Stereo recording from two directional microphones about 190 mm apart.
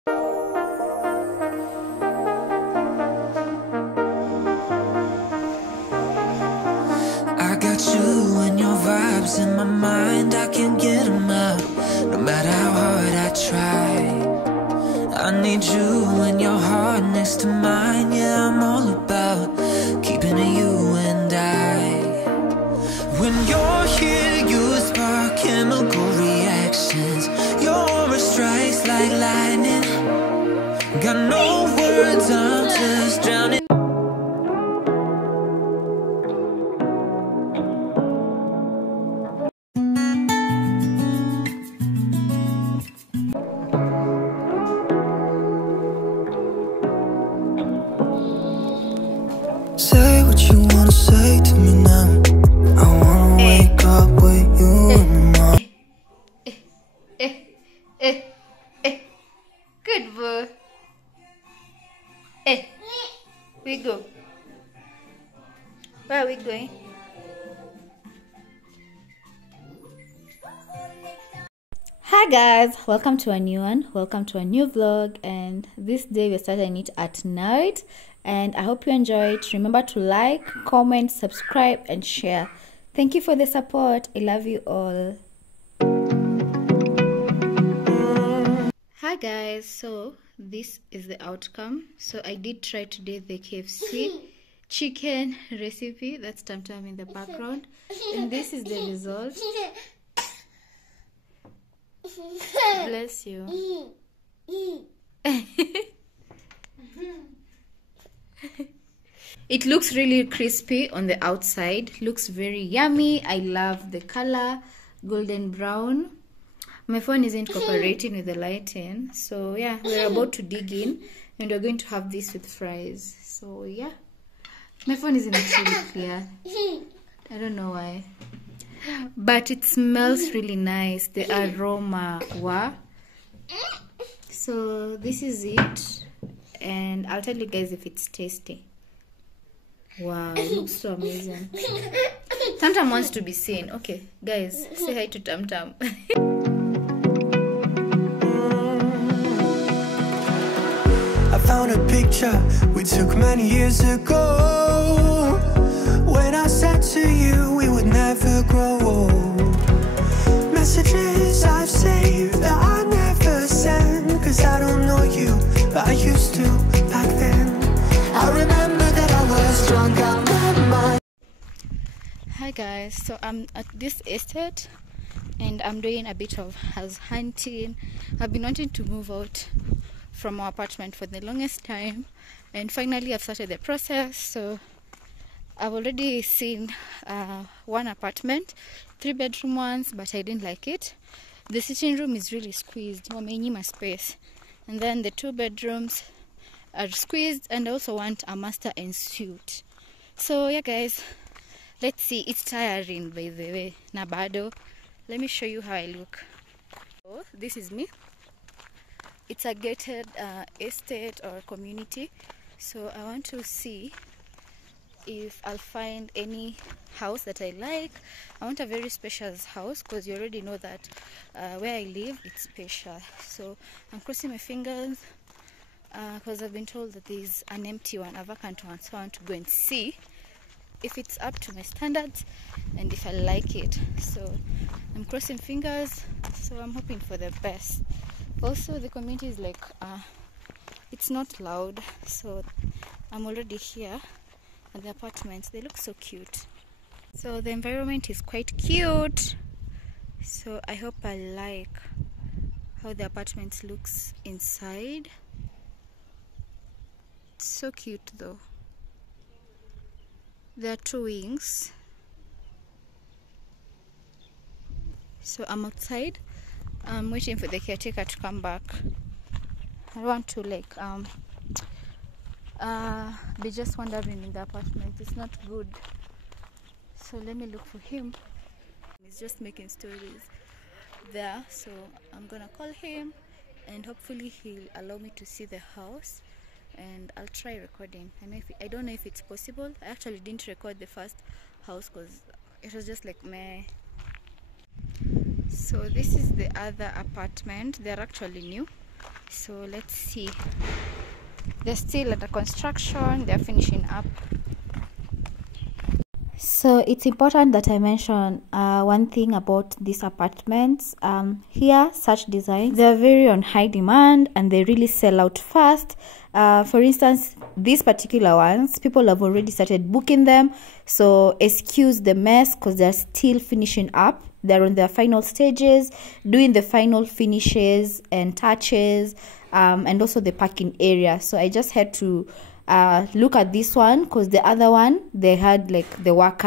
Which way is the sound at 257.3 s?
10° left (ahead or behind).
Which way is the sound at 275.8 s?
Centre (ahead or behind).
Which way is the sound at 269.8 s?
5° left (ahead or behind).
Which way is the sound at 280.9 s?
Centre (ahead or behind).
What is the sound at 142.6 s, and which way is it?
A woman's voice, 10° left (ahead or behind).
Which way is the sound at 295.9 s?
Centre (ahead or behind).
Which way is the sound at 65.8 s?
Centre (ahead or behind).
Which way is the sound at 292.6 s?
10° right (ahead or behind).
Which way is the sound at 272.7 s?
5° right (ahead or behind).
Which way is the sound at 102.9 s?
Centre (ahead or behind).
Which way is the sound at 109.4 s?
Centre (ahead or behind).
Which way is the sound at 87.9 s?
Centre (ahead or behind).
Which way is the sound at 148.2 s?
Centre (ahead or behind).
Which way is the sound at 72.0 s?
35° left (ahead or behind).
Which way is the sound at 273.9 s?
5° right (ahead or behind).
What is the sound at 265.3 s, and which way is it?
Speech, 10° left (ahead or behind).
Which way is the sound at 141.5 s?
55° right (ahead or behind).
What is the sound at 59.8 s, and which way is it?
Babbling, 5° right (ahead or behind).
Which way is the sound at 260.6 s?
5° left (ahead or behind).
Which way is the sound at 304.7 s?
5° right (ahead or behind).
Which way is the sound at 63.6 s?
Centre (ahead or behind).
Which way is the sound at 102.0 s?
30° right (ahead or behind).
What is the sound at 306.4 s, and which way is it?
A woman's voice, 40° left (ahead or behind).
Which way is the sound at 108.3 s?
Centre (ahead or behind).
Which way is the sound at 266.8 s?
Centre (ahead or behind).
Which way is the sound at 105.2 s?
Centre (ahead or behind).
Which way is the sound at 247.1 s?
10° right (ahead or behind).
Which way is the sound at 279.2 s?
5° right (ahead or behind).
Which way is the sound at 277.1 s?
15° right (ahead or behind).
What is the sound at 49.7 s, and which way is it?
Music, centre (ahead or behind).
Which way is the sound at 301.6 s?
5° right (ahead or behind).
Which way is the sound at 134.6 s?
20° left (ahead or behind).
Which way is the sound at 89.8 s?
Centre (ahead or behind).